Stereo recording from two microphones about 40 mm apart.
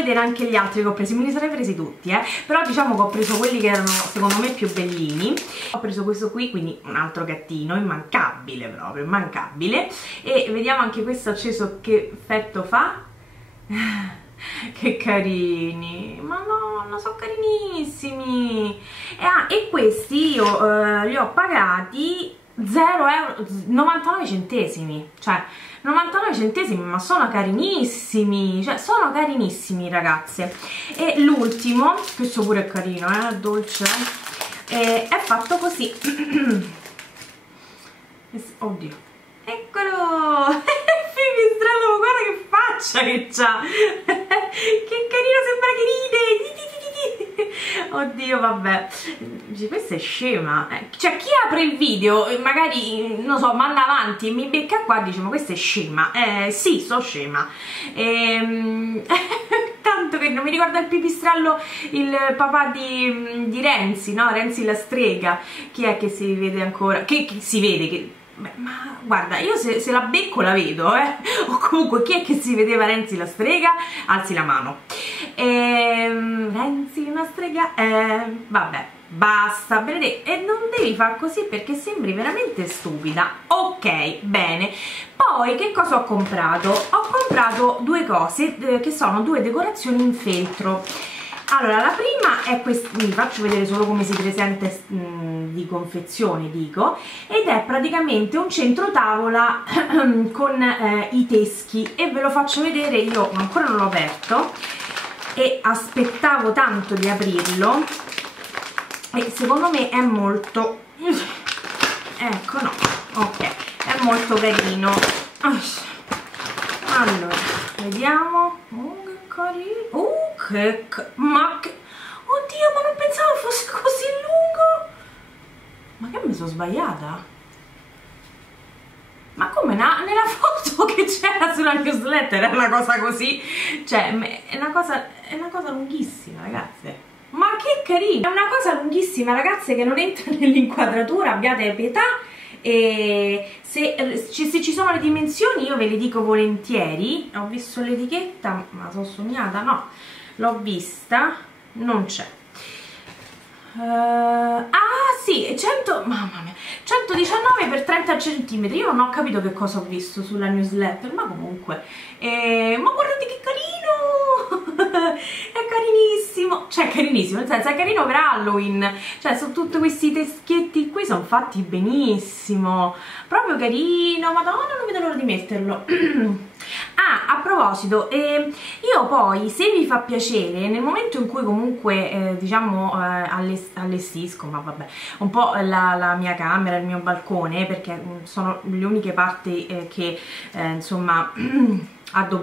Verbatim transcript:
vedere anche gli altri che ho preso, me li sarei presi tutti, eh però diciamo che ho preso quelli che erano secondo me più bellini. Ho preso questo qui, quindi un altro gattino immancabile, proprio immancabile, e vediamo anche questo acceso che effetto fa. Che carini, ma no, sono carinissimi. E, ah, e questi io eh, li ho pagati zero euro novantanove centesimi, cioè novantanove centesimi, ma sono carinissimi, cioè sono carinissimi ragazze. E l'ultimo, questo pure è carino, eh, dolce, eh, è fatto così. Oddio, eccolo. Pipistrello, guarda che faccia che c'ha. Che carino, sembra che ride. Oddio, vabbè, questa è scema, cioè chi apre il video magari, non so, manda avanti e mi becca qua e dice ma questa è scema. Eh sì, so scema. ehm... Tanto che non mi ricorda il pipistrello, il papà di, di Renzi, no? Renzi la strega. Chi è che si vede ancora? Che, che si vede che... Beh, ma guarda, io se, se la becco la vedo, eh o comunque chi è che si vedeva Renzi la strega? Alzi la mano. ehm, Renzi una strega, eh, vabbè, basta Benedetta, e non devi fare così perché sembri veramente stupida. Ok, bene. Poi che cosa ho comprato? Ho comprato due cose eh, che sono due decorazioni in feltro. Allora, la prima è questa, vi faccio vedere solo come si presenta mh, di confezione, dico, ed è praticamente un centro tavola con eh, i teschi, e ve lo faccio vedere. Io ancora non l'ho aperto e aspettavo tanto di aprirlo, e secondo me è molto, ecco, no, ok, è molto carino. Allora, vediamo. Oh, che carino. Uh, che, ma che, oddio, ma non pensavo fosse così lungo. Ma che mi sono sbagliata? Ma come na, nella foto che c'era sulla newsletter è una cosa così, cioè è una cosa, è una cosa lunghissima, ragazze. Ma che carino, è una cosa lunghissima, ragazze, che non entra nell'inquadratura, abbiate pietà. E se, se ci sono le dimensioni io ve le dico volentieri. Ho visto l'etichetta, ma sono sognata? No, l'ho vista, non c'è. uh, ah sì, cento, mamma mia, centodiciannove per trenta centimetri. Io non ho capito che cosa ho visto sulla newsletter, ma comunque eh, ma guardate che carino. È carinissimo, cioè carinissimo, nel senso è carino per Halloween, cioè su tutti questi teschietti qui sono fatti benissimo, proprio carino, madonna, non vedo l'ora di metterlo. Ah, a proposito, eh, io poi, se vi fa piacere, nel momento in cui comunque eh, diciamo eh, allestisco, ma vabbè, un po' la, la mia camera, il mio balcone, perché sono le uniche parti eh, che eh, insomma addobbiamo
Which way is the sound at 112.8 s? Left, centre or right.
Centre.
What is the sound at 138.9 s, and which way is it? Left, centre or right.
A woman's voice, centre.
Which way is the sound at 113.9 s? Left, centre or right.
Centre.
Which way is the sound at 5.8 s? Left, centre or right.
Centre.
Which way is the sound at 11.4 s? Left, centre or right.
Centre.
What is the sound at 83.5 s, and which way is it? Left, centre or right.
A woman's voice, centre.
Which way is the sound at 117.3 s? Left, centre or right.
Centre.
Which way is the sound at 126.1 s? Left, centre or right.
Centre.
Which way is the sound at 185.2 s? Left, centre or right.
Centre.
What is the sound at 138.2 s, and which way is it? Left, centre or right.
A woman's voice, centre.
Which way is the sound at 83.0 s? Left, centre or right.
Right.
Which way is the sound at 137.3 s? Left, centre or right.
Centre.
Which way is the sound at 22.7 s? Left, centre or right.
Centre.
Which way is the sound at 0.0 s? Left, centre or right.
Centre.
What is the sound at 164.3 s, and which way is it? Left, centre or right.
Speech, centre.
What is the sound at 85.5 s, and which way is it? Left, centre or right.
A woman's voice, centre.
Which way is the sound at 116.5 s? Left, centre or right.
Centre.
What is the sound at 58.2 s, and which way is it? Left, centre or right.
A woman's voice, centre.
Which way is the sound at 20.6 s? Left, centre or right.
Centre.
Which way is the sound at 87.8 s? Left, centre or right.
Centre.